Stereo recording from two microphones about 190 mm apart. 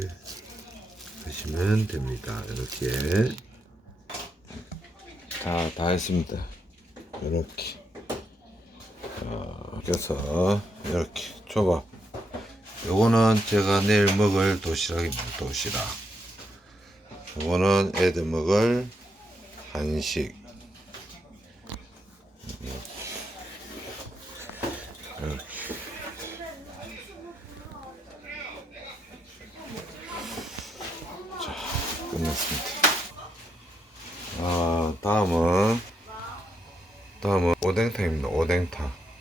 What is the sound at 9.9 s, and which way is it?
Speech, 15° left (ahead or behind).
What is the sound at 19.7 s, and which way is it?
Speech, centre (ahead or behind).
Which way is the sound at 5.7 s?
25° left (ahead or behind).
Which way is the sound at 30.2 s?
Centre (ahead or behind).